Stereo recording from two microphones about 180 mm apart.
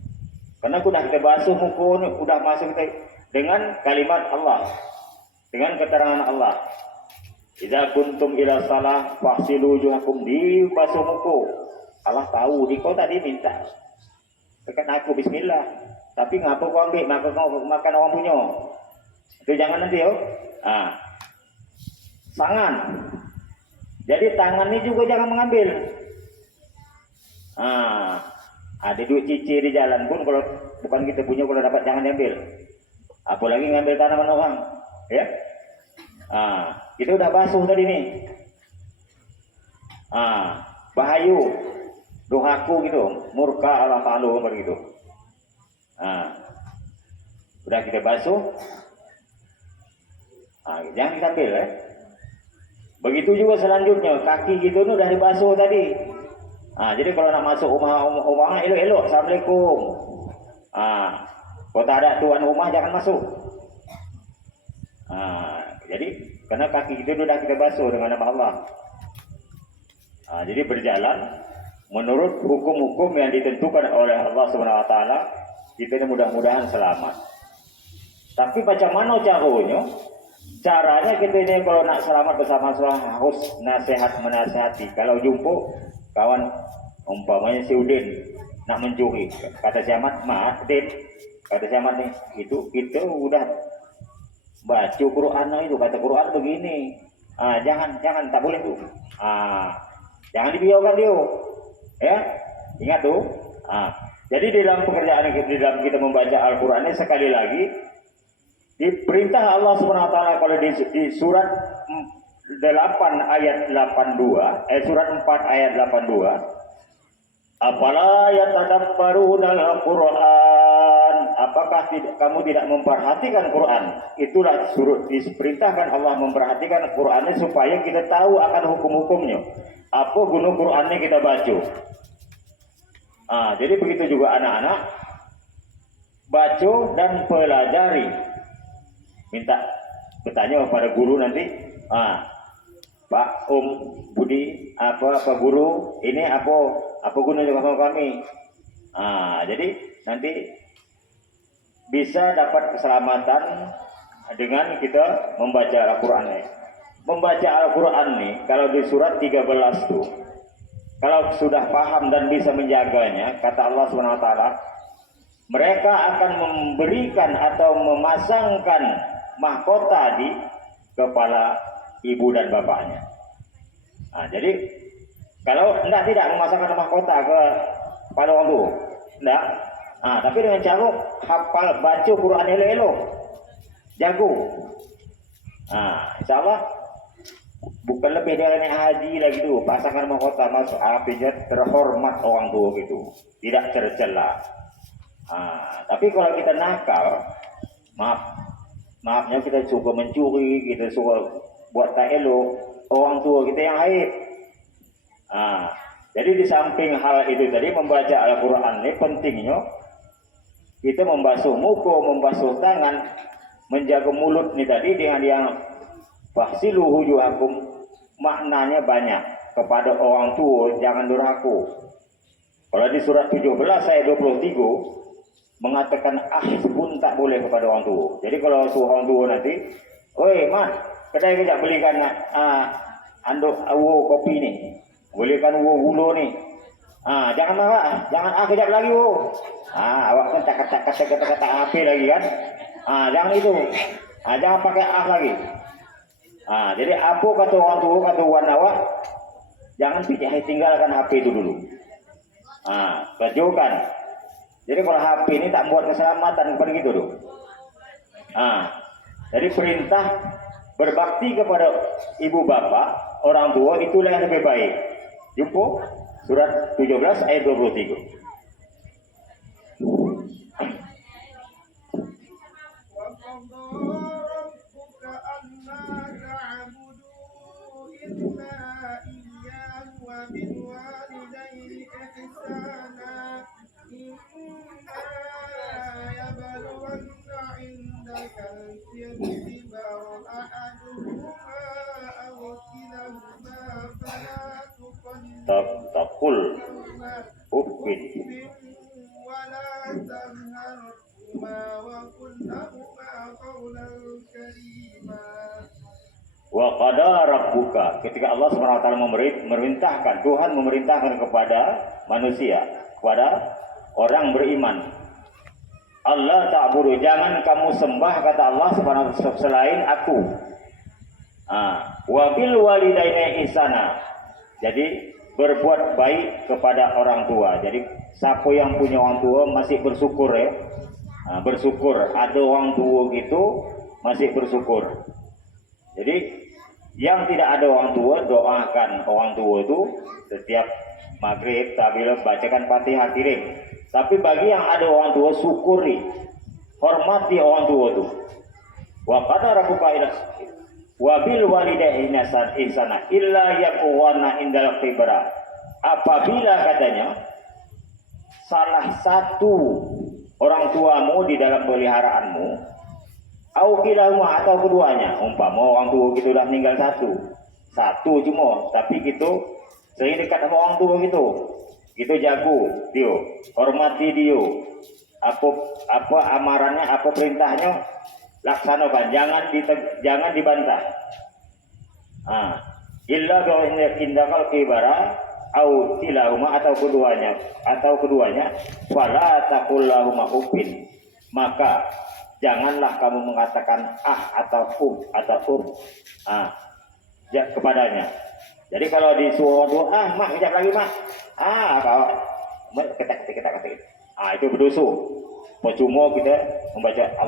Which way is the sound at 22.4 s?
40° left (ahead or behind).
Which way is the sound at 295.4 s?
40° left (ahead or behind).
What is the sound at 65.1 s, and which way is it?
A man's voice, 40° left (ahead or behind).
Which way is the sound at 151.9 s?
40° left (ahead or behind).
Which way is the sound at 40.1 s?
40° left (ahead or behind).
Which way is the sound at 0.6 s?
40° left (ahead or behind).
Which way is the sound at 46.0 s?
40° left (ahead or behind).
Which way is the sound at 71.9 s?
40° left (ahead or behind).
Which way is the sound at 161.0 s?
40° left (ahead or behind).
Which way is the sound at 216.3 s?
40° left (ahead or behind).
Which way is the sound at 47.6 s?
40° left (ahead or behind).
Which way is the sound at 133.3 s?
40° left (ahead or behind).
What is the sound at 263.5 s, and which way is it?
A man's voice, 40° left (ahead or behind).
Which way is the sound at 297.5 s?
40° left (ahead or behind).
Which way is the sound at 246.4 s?
40° left (ahead or behind).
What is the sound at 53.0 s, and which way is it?
A man's voice, 40° left (ahead or behind).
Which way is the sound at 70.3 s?
40° left (ahead or behind).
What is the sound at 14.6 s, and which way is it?
A man's voice, 35° left (ahead or behind).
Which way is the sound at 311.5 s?
40° left (ahead or behind).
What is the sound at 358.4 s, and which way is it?
A man's voice, 40° left (ahead or behind).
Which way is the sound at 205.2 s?
40° left (ahead or behind).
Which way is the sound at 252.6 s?
40° left (ahead or behind).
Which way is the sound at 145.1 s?
30° left (ahead or behind).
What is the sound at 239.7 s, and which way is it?
A man's voice, 40° left (ahead or behind).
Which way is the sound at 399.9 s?
40° left (ahead or behind).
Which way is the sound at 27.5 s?
40° left (ahead or behind).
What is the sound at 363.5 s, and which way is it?
A man's voice, 40° left (ahead or behind).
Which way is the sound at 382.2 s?
40° left (ahead or behind).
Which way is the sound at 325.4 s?
40° left (ahead or behind).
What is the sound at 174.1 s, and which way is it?
A man's voice, 40° left (ahead or behind).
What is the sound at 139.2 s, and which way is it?
A man's voice, 40° left (ahead or behind).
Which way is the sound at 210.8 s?
40° left (ahead or behind).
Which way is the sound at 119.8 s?
40° left (ahead or behind).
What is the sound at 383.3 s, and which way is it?
A man's voice, 40° left (ahead or behind).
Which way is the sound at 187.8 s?
40° left (ahead or behind).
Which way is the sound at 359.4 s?
40° left (ahead or behind).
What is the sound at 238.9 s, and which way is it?
A man's voice, 35° left (ahead or behind).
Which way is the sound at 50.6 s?
35° left (ahead or behind).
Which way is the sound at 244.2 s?
40° left (ahead or behind).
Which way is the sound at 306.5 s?
40° left (ahead or behind).